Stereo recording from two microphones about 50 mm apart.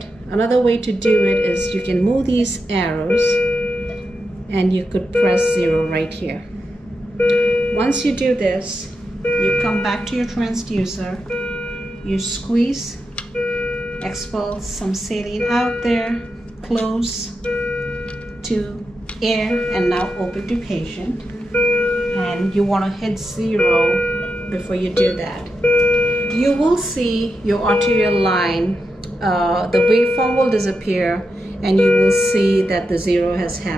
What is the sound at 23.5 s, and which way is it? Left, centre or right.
Speech, centre.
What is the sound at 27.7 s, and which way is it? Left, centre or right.
Speech, centre.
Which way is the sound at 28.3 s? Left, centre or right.
Centre.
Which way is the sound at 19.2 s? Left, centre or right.
Centre.